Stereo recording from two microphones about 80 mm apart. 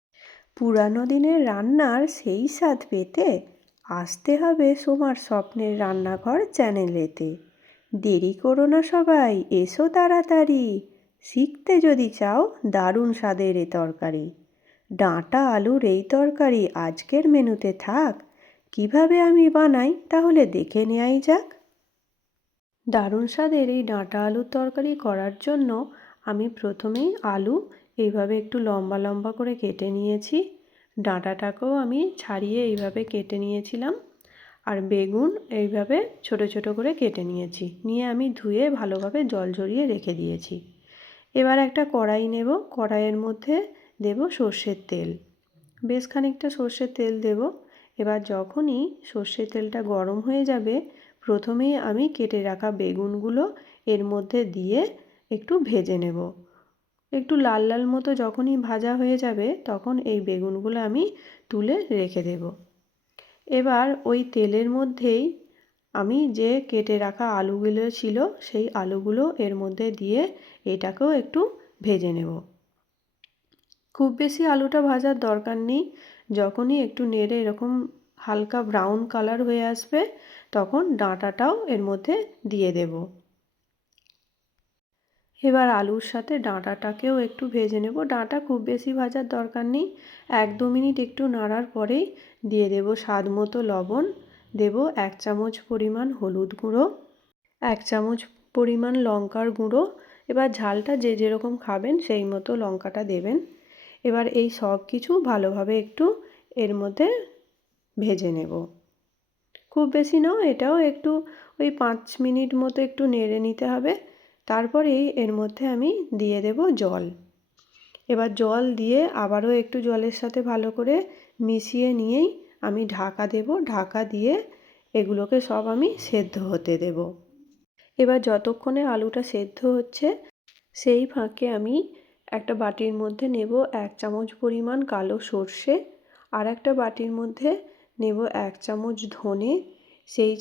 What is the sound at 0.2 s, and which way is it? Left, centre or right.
A woman's voice, left.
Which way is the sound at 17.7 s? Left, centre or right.
Left.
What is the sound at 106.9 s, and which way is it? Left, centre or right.
Speech, left.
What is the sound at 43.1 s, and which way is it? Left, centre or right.
A woman's voice, left.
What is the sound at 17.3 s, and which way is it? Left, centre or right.
Speech, left.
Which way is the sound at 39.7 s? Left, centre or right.
Left.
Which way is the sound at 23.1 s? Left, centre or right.
Left.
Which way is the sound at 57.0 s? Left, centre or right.
Left.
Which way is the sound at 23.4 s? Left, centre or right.
Left.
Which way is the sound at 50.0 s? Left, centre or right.
Left.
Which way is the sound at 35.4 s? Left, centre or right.
Left.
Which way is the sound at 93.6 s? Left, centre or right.
Left.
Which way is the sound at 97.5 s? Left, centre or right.
Left.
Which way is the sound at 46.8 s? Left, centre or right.
Left.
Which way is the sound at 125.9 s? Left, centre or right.
Left.